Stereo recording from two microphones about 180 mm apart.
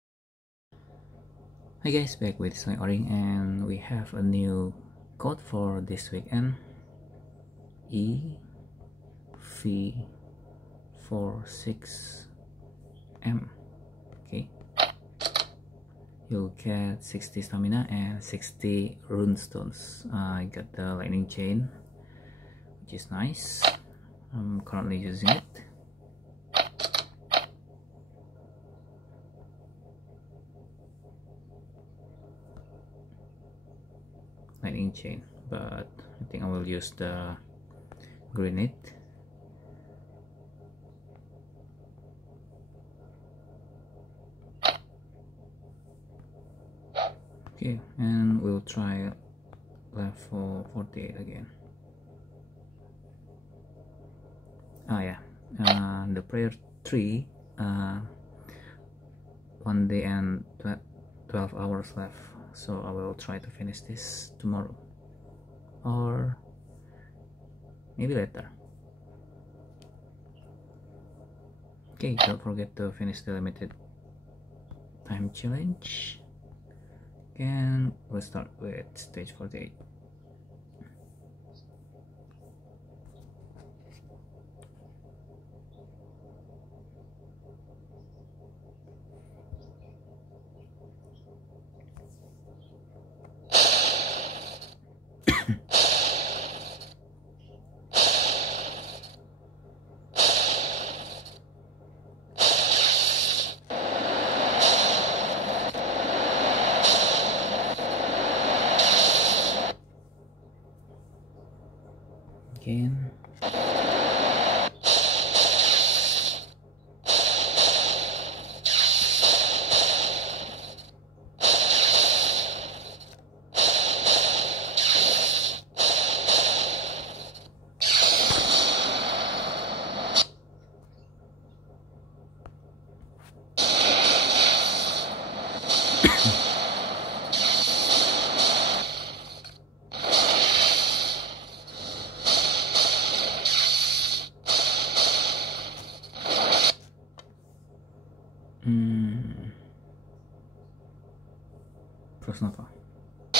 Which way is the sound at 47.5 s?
15° left (ahead or behind).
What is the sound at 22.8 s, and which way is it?
Speech, 15° left (ahead or behind).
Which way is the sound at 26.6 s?
65° right (ahead or behind).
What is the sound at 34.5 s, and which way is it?
Speech, 15° left (ahead or behind).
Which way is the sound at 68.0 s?
15° left (ahead or behind).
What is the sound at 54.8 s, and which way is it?
Single-lens reflex camera, 10° left (ahead or behind).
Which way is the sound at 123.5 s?
40° right (ahead or behind).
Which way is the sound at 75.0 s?
15° left (ahead or behind).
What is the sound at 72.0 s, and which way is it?
Speech, 10° left (ahead or behind).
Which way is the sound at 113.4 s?
40° right (ahead or behind).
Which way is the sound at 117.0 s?
40° right (ahead or behind).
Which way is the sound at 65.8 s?
15° left (ahead or behind).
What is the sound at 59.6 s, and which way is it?
Speech, 5° left (ahead or behind).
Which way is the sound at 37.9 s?
20° left (ahead or behind).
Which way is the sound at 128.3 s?
80° right.